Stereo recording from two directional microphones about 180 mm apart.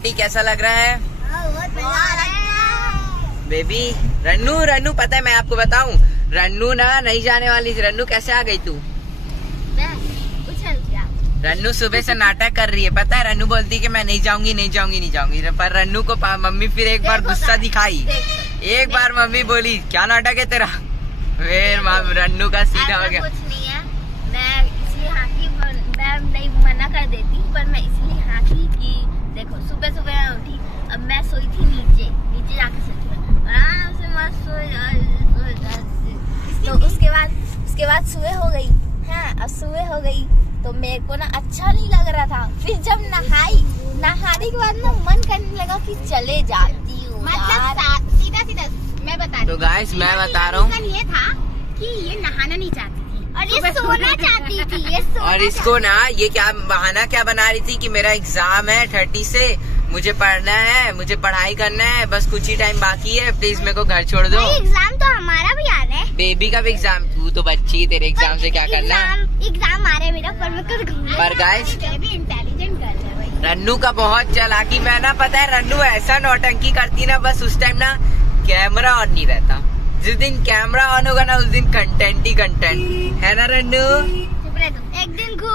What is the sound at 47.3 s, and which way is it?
Speech, 20° left (ahead or behind).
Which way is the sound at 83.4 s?
15° right (ahead or behind).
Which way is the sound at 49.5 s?
20° right (ahead or behind).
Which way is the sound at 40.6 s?
20° right (ahead or behind).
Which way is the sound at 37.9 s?
20° right (ahead or behind).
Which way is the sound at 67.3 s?
40° right (ahead or behind).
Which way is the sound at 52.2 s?
Centre (ahead or behind).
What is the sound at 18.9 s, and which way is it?
Speech, 20° right (ahead or behind).